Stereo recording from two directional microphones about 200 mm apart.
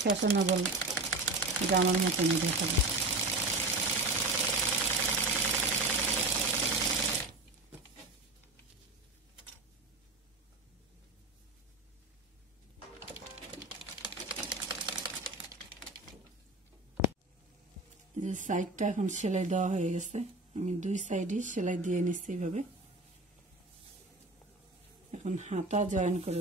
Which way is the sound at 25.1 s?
35° right (ahead or behind).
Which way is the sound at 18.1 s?
40° right (ahead or behind).